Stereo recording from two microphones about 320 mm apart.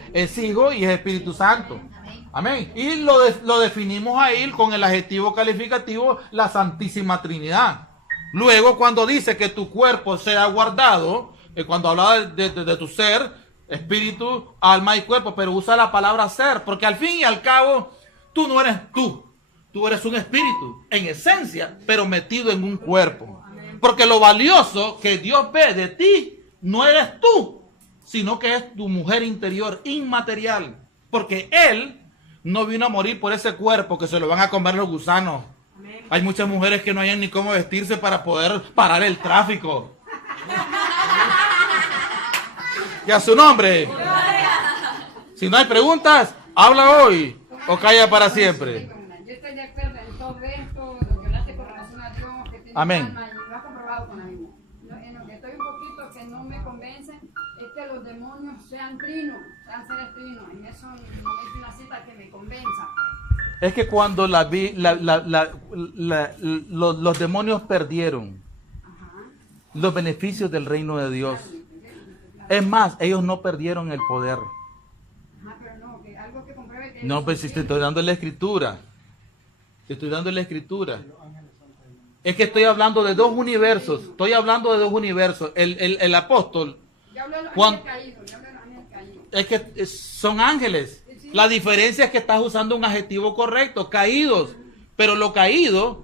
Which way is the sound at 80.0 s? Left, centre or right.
Centre.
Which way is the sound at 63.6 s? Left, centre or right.
Centre.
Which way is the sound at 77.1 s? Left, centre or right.
Centre.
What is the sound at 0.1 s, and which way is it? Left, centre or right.
A man's voice, centre.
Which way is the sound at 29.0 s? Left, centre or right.
Centre.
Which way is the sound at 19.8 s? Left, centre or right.
Left.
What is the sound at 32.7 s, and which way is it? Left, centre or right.
A man's voice, centre.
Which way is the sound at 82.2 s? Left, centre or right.
Centre.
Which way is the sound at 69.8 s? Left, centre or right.
Centre.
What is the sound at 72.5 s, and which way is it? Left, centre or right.
A man's voice, centre.